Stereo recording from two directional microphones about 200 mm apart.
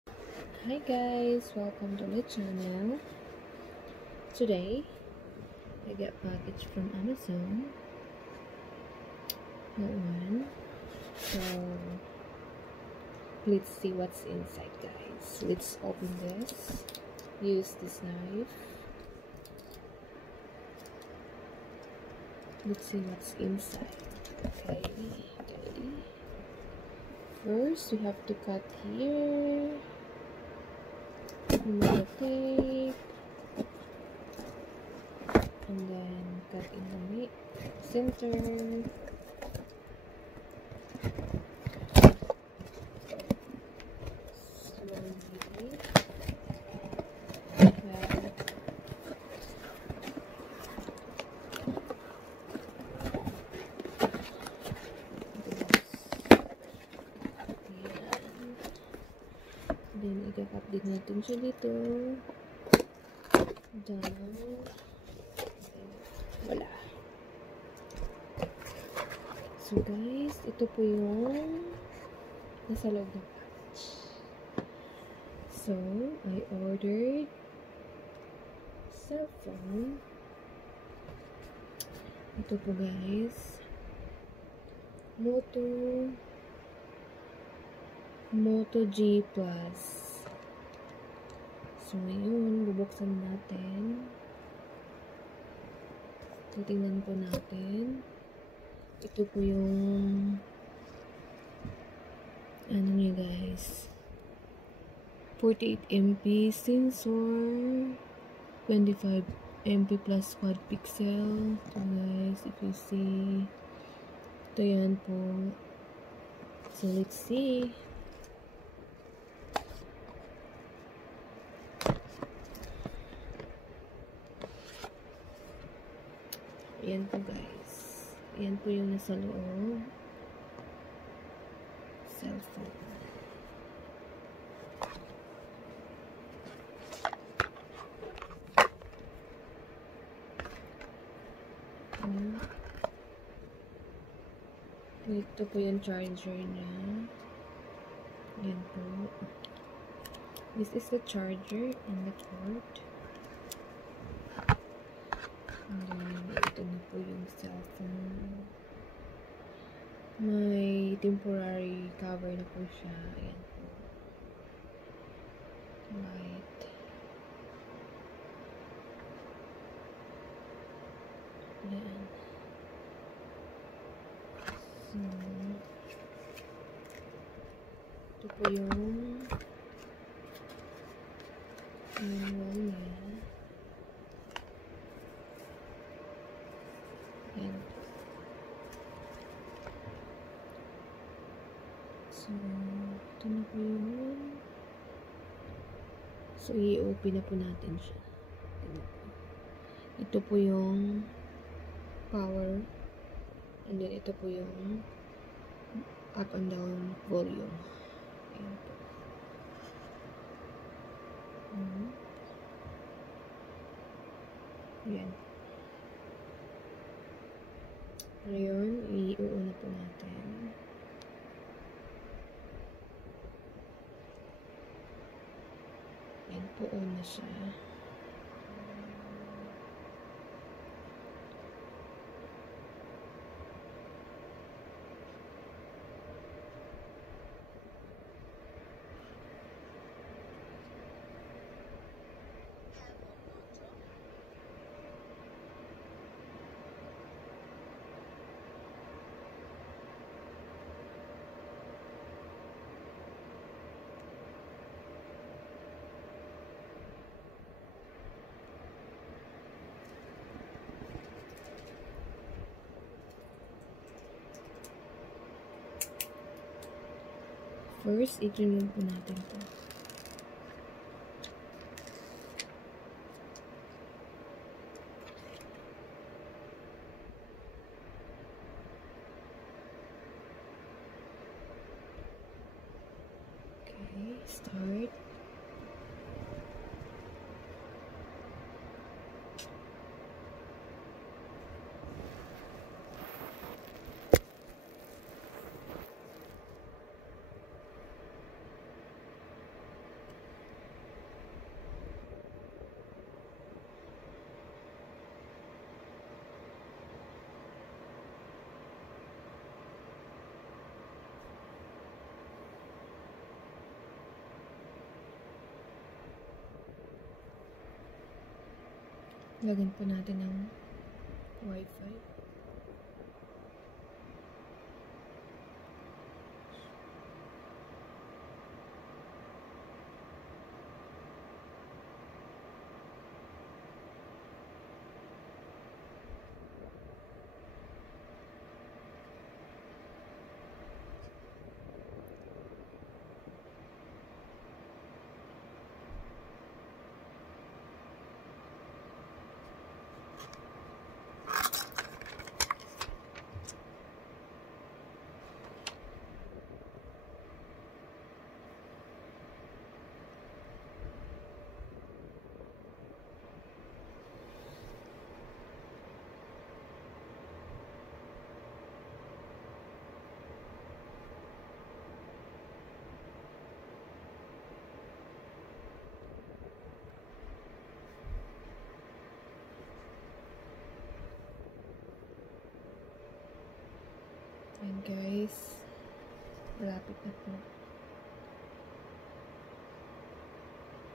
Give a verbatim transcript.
Hi guys, welcome to my channel. Today I got package from Amazon. That one. So let's see what's inside, guys. Let's open this. Use this knife. Let's see what's inside. Okay, okay. First we have to cut here. Remove the tape and then cut in the center. Slowly. Well, then i-update natin siya dito. Down. Wala. So guys, ito po yung nasa loob ng package. So, I ordered cell phone. Ito po guys. Moto Moto G Plus. So, ngayon, bubuksan natin. Titingnan po natin. Ito po yung ano niya guys. forty-eight megapixel sensor. twenty-five megapixel plus quad pixel. So, guys, if you see, ito yan po. So, let's see. Ayan po guys. Ayan po yung nasa loob. Cellphone. Ayan. Ito po yung charger niya. Ayan po. This is the charger and the cord. And then, ito na po yung cellphone. May temporary cover na po siya. Ayan po. Right. Ayan. So, ito po yung manual niya. Ayan. So, ito na po yun. So, i-open na po natin siya. Ito po yung power. And then, ito po yung up and down volume. Ayan po. Mm-hmm. Ayan. Ngayon, iuuna po natin. Ayan po, on na siya. First, i-remove po natin ito. Okay, start. Lagyan po natin ng Wi-Fi. Ayan guys, malapit na po.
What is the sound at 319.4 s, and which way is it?
Speech, 30° left (ahead or behind).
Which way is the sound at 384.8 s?
25° left (ahead or behind).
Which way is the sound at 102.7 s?
35° left (ahead or behind).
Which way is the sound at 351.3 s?
15° right (ahead or behind).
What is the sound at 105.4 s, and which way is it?
Mantra, 35° left (ahead or behind).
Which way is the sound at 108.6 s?
35° left (ahead or behind).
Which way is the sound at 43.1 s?
Centre (ahead or behind).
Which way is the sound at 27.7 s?
25° left (ahead or behind).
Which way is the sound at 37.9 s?
30° left (ahead or behind).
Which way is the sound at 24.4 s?
15° left (ahead or behind).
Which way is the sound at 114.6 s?
35° left (ahead or behind).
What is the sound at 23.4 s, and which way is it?
Speech, 30° left (ahead or behind).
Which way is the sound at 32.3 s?
25° left (ahead or behind).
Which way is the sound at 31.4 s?
5° right (ahead or behind).